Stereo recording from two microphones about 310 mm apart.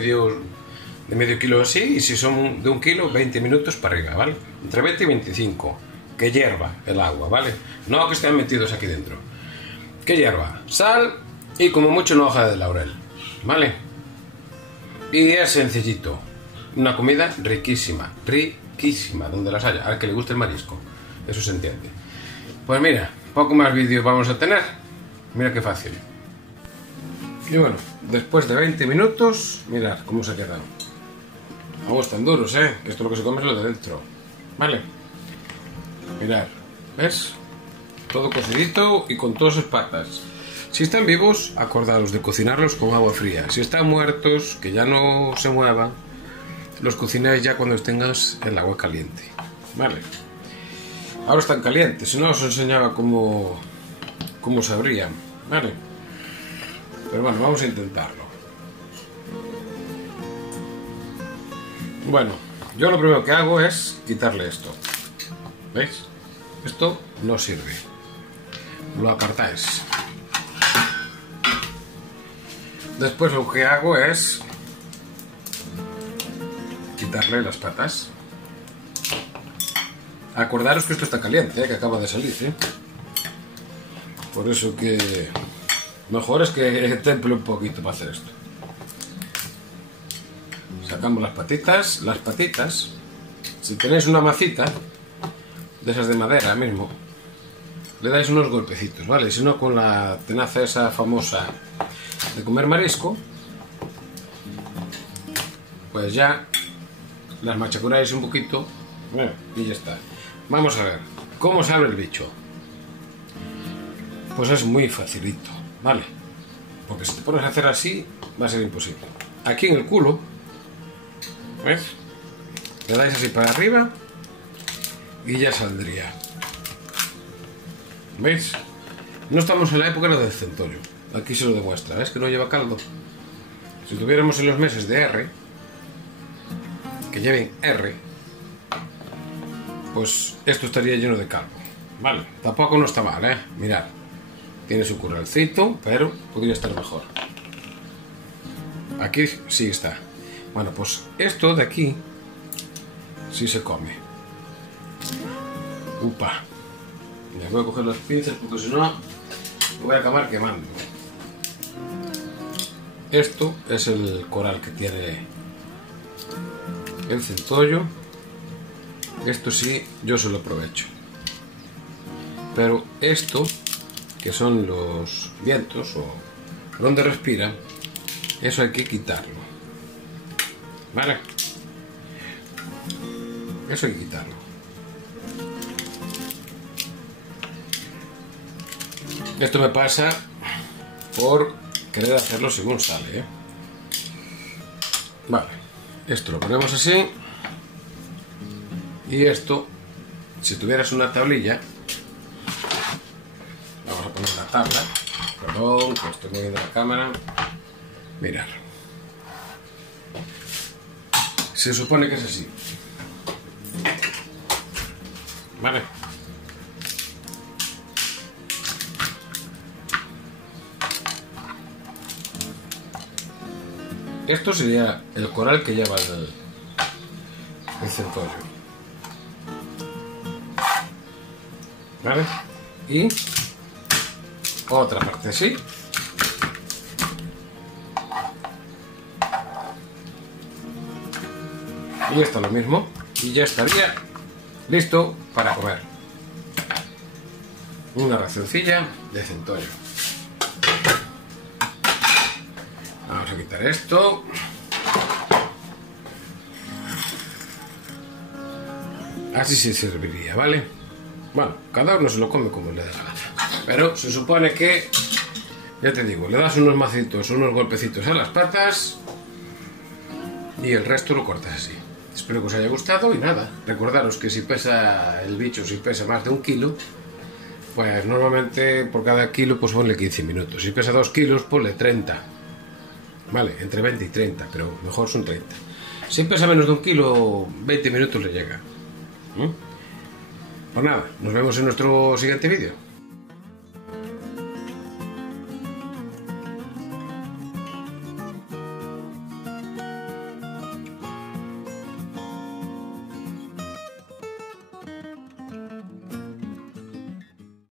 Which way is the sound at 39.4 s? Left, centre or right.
Centre.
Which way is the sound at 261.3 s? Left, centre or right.
Right.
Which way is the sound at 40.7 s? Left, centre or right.
Right.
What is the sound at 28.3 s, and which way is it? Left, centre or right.
Speech, centre.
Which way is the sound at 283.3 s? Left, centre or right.
Right.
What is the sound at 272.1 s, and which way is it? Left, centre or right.
Speech, right.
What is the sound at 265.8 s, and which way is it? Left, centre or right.
Speech, right.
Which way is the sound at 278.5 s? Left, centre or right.
Right.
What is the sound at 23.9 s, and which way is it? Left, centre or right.
Speech, centre.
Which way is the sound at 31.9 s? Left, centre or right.
Right.